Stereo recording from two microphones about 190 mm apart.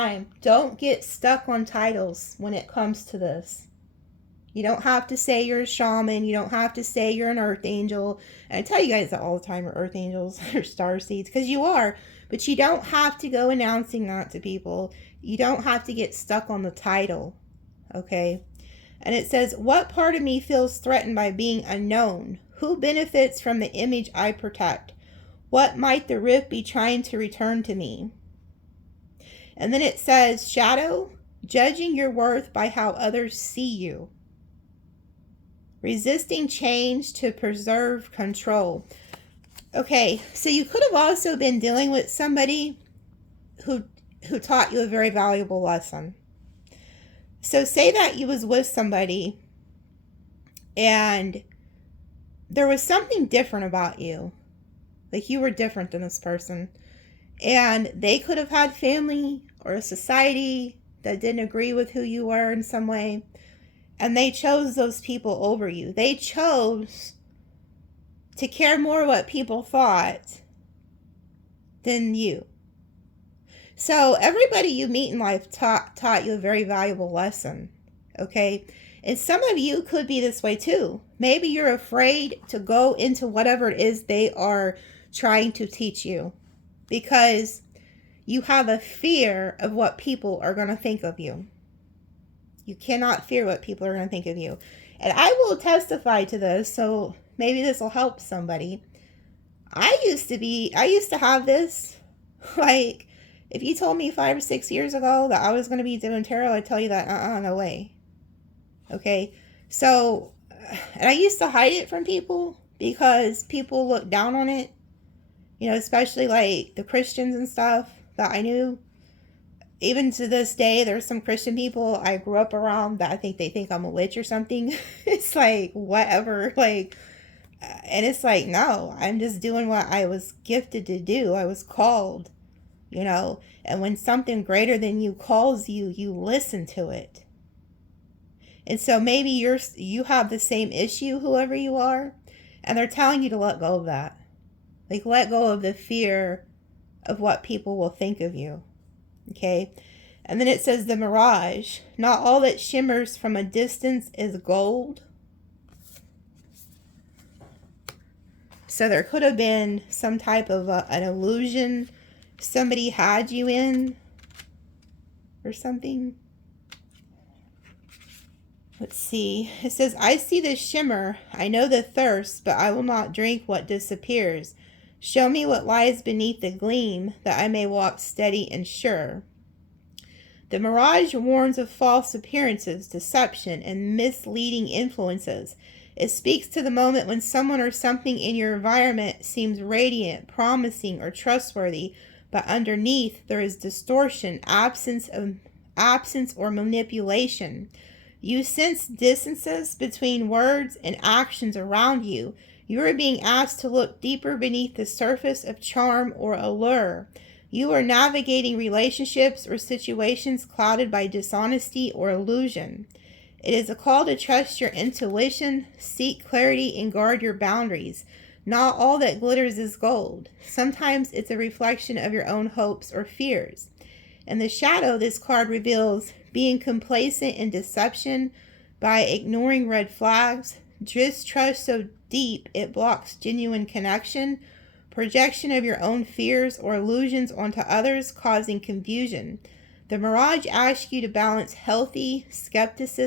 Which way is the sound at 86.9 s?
35° left (ahead or behind).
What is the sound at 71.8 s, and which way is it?
A woman's voice, 30° left (ahead or behind).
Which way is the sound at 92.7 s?
35° left (ahead or behind).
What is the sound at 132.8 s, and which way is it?
A woman's voice, 35° left (ahead or behind).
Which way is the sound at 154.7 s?
40° left (ahead or behind).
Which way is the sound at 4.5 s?
40° left (ahead or behind).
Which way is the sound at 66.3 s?
35° left (ahead or behind).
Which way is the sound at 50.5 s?
35° left (ahead or behind).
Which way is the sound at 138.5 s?
35° left (ahead or behind).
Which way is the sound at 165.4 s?
40° left (ahead or behind).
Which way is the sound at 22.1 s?
35° left (ahead or behind).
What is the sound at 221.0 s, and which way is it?
Speech, 40° left (ahead or behind).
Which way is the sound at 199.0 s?
35° left (ahead or behind).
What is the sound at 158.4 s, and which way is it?
A woman's voice, 40° left (ahead or behind).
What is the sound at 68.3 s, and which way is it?
A woman's voice, 35° left (ahead or behind).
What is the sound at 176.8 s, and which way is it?
A woman's voice, 35° left (ahead or behind).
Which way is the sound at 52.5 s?
35° left (ahead or behind).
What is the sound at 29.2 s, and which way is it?
A woman's voice, 35° left (ahead or behind).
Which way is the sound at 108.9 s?
35° left (ahead or behind).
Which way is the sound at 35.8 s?
35° left (ahead or behind).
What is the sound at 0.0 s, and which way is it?
A woman's voice, 40° left (ahead or behind).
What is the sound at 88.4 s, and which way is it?
Speech, 35° left (ahead or behind).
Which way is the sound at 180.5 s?
35° left (ahead or behind).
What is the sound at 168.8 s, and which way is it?
A woman's voice, 35° left (ahead or behind).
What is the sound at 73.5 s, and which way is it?
A woman's voice, 30° left (ahead or behind).